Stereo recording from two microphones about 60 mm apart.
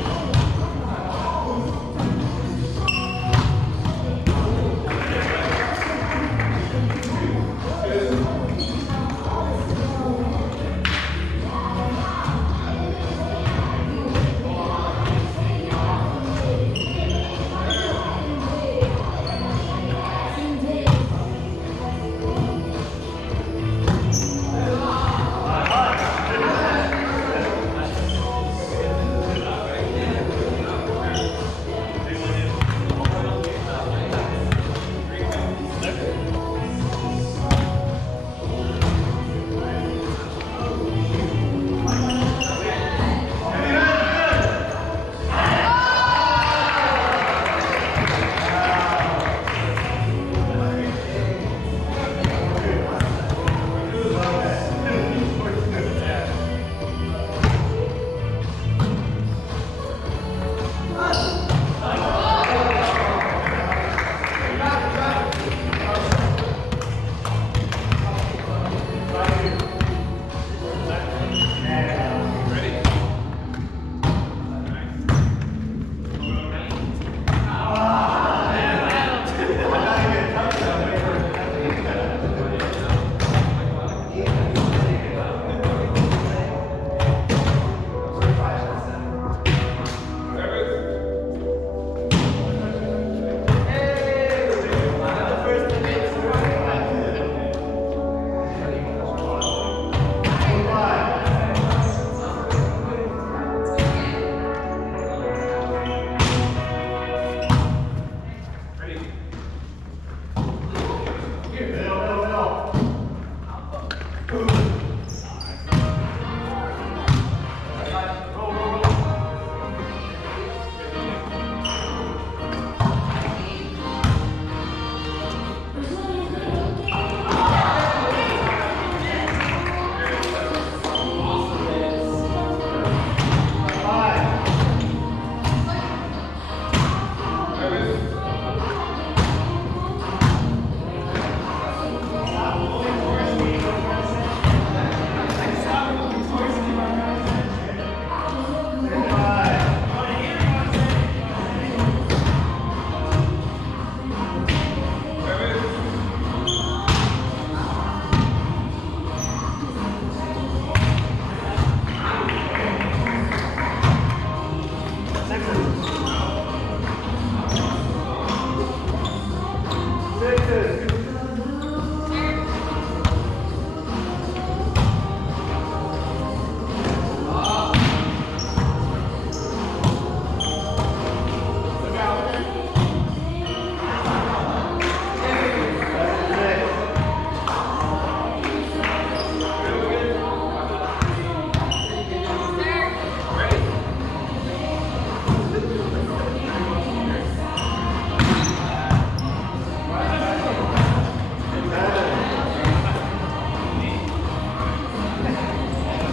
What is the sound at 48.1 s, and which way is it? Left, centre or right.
Applause, centre.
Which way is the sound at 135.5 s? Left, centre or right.
Centre.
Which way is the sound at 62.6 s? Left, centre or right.
Centre.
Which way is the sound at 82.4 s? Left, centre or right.
Right.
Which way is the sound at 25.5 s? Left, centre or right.
Centre.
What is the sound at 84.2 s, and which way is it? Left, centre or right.
Basketball bounce, centre.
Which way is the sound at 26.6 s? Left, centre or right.
Centre.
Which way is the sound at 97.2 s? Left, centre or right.
Centre.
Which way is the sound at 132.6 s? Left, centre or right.
Centre.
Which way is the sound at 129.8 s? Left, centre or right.
Centre.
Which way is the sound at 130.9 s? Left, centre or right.
Centre.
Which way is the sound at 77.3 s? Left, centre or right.
Centre.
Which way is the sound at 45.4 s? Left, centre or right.
Centre.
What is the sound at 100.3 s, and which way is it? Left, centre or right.
Basketball bounce, centre.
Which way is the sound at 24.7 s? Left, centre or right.
Centre.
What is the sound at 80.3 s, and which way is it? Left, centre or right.
Basketball bounce, centre.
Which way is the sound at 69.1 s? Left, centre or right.
Centre.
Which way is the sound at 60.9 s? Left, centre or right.
Centre.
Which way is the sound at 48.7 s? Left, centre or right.
Centre.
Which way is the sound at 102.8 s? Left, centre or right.
Right.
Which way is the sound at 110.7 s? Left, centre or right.
Centre.